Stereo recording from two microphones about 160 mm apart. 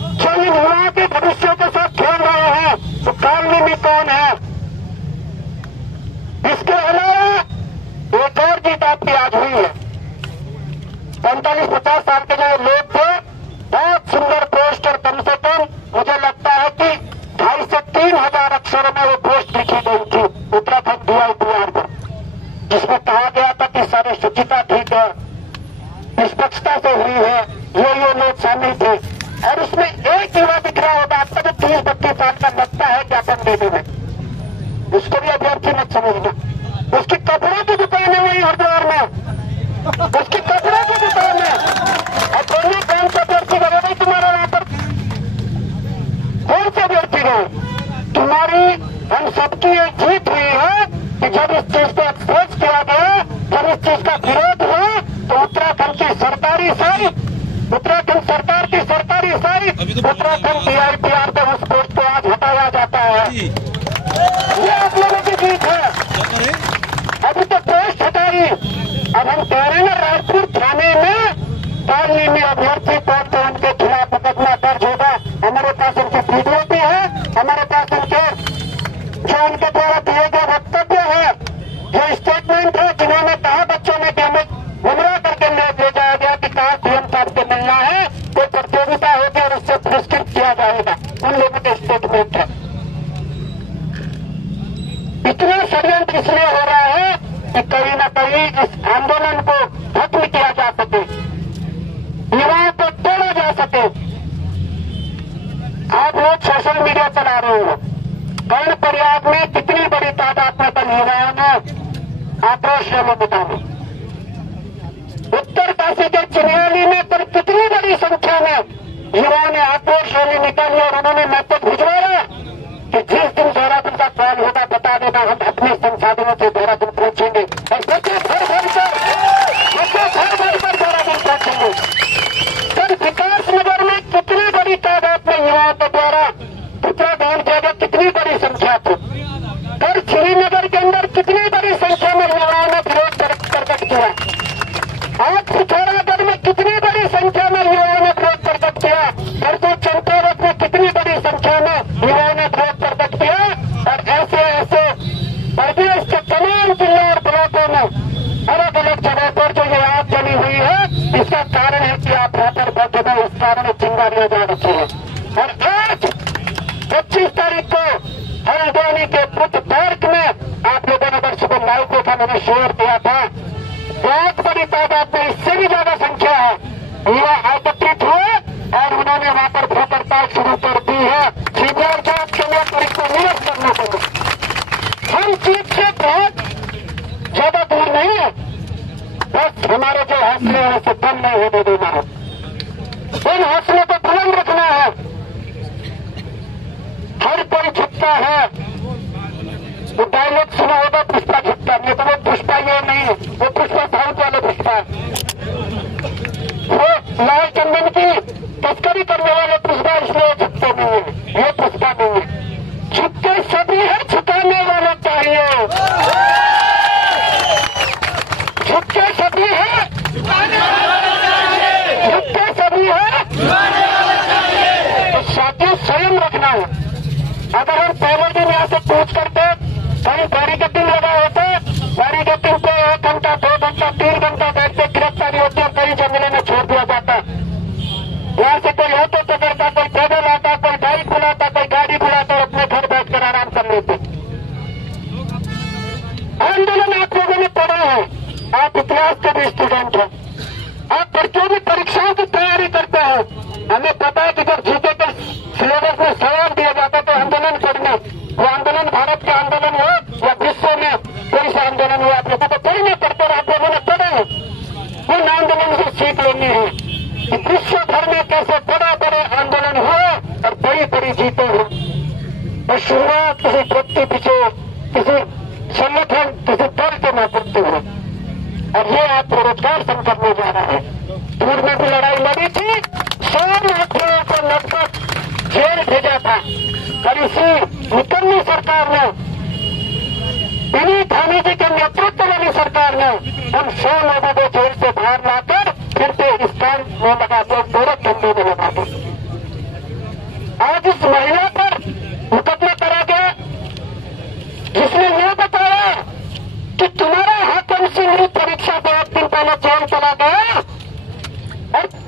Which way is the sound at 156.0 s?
55° left (ahead or behind).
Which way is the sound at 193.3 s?
55° left (ahead or behind).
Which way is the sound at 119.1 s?
60° left (ahead or behind).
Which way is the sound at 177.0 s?
55° left (ahead or behind).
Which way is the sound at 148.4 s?
45° left (ahead or behind).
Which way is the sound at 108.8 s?
60° left (ahead or behind).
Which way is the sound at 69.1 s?
50° left (ahead or behind).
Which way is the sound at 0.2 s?
55° left (ahead or behind).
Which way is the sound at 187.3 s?
55° left (ahead or behind).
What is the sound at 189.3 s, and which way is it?
Speech, 50° left (ahead or behind).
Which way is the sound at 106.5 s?
55° left (ahead or behind).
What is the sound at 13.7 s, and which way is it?
Music, 55° left (ahead or behind).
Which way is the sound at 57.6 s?
50° left (ahead or behind).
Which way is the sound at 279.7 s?
55° left (ahead or behind).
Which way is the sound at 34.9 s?
55° left (ahead or behind).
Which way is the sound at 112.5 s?
55° left (ahead or behind).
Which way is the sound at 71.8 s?
50° left (ahead or behind).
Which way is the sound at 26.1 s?
50° left (ahead or behind).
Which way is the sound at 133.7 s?
55° left (ahead or behind).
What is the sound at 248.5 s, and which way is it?
Speech, 55° left (ahead or behind).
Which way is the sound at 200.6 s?
60° left (ahead or behind).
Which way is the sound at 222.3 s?
60° left (ahead or behind).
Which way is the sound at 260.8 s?
55° left (ahead or behind).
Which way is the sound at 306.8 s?
60° left (ahead or behind).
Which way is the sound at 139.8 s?
55° left (ahead or behind).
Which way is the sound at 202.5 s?
60° left (ahead or behind).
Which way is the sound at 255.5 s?
50° left (ahead or behind).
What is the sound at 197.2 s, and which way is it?
Vehicle, 55° left (ahead or behind).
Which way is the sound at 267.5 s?
55° left (ahead or behind).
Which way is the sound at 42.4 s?
50° left (ahead or behind).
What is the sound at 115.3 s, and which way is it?
Fowl, 55° left (ahead or behind).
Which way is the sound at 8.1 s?
50° left (ahead or behind).